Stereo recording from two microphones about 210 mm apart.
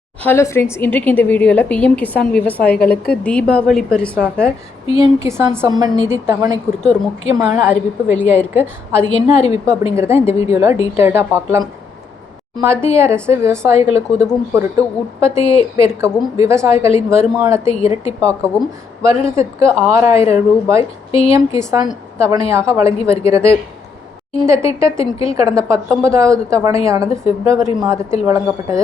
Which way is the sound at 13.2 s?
15° right (ahead or behind).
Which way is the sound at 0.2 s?
10° left (ahead or behind).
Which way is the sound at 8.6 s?
30° left (ahead or behind).